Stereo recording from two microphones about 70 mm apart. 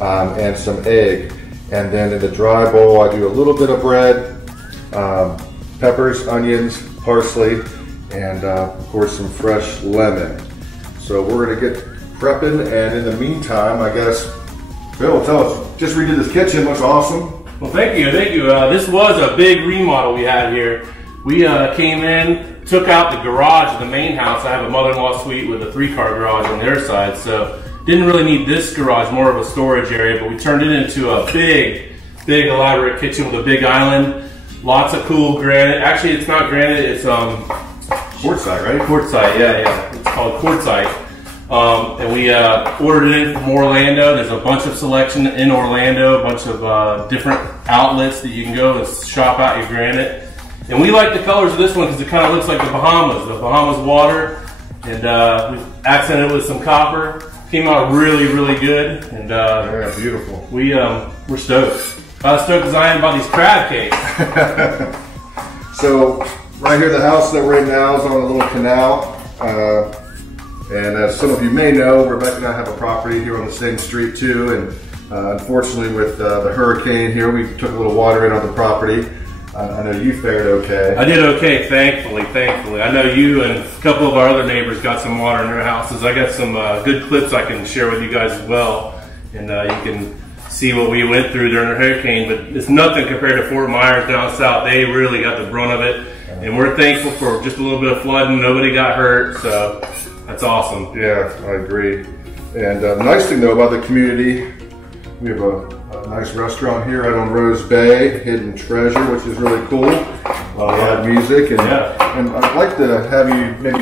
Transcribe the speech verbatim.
um, and some egg. And then in the dry bowl, I do a little bit of bread, um, peppers, onions, parsley, and uh, of course some fresh lemon. So we're gonna get prepping, and in the meantime, I guess, Bill, tell us, just redid this kitchen, looks awesome. Well, thank you, thank you. Uh, this was a big remodel we had here. We uh, came in, took out the garage of the main house. I have a mother-in-law suite with a three-car garage on their side, so didn't really need this garage, more of a storage area, but we turned it into a big, big elaborate kitchen with a big island. Lots of cool granite. Actually, it's not granite, it's um, quartzite, right? Quartzite, yeah, yeah. It's called quartzite. Um, and we uh, ordered it in from Orlando. There's a bunch of selection in Orlando, a bunch of uh, different outlets that you can go and shop out your granite. And we like the colors of this one because it kind of looks like the Bahamas, the Bahamas water. And uh, we've accented it with some copper. Came out really, really good. And uh, yeah, beautiful. We, um, we're stoked. About as stoked as I am about these crab cakes. So right here, the house that we're in now is on a little canal. Uh, And as some of you may know, Rebecca and I have a property here on the same street too, and uh, unfortunately with uh, the hurricane here, we took a little water in on the property. Uh, I know you fared okay. I did okay, thankfully, thankfully. I know you and a couple of our other neighbors got some water in their houses. I got some uh, good clips I can share with you guys as well, and uh, you can see what we went through during the hurricane, but it's nothing compared to Fort Myers down south. They really got the brunt of it, and we're thankful for just a little bit of flooding. Nobody got hurt, so that's awesome. Yeah, I agree. And uh, the nice thing though about the community, we have a, a nice restaurant here out on Rose Bay, Hidden Treasure, which is really cool. A lot of music, and, yeah. and I'd like to have you maybe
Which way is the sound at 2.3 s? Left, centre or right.
Left.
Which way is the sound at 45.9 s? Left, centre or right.
Left.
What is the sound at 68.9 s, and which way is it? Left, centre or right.
Speech, centre.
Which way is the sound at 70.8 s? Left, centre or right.
Centre.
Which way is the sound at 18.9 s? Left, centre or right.
Left.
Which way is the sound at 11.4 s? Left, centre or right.
Left.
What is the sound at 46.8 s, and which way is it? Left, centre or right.
Speech, centre.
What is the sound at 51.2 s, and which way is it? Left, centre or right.
Speech, centre.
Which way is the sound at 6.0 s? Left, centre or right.
Centre.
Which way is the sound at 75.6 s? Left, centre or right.
Centre.